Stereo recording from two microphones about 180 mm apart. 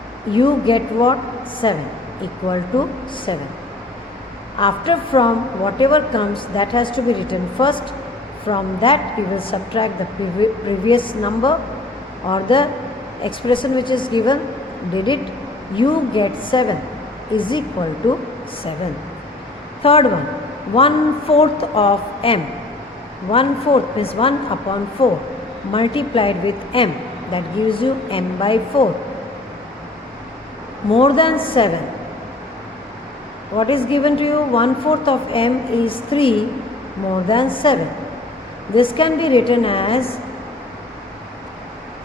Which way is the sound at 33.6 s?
30° left (ahead or behind).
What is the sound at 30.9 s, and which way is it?
A woman's voice, 30° left (ahead or behind).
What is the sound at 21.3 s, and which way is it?
A woman's voice, 35° left (ahead or behind).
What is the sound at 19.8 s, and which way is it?
A man's voice, 30° left (ahead or behind).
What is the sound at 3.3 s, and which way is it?
A woman's voice, 25° left (ahead or behind).